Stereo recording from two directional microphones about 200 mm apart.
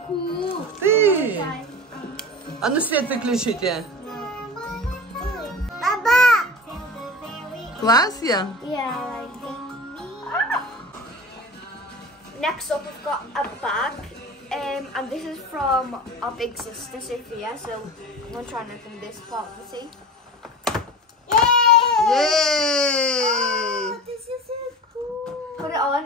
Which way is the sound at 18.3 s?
Centre (ahead or behind).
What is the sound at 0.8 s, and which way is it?
A child's voice, 10° right (ahead or behind).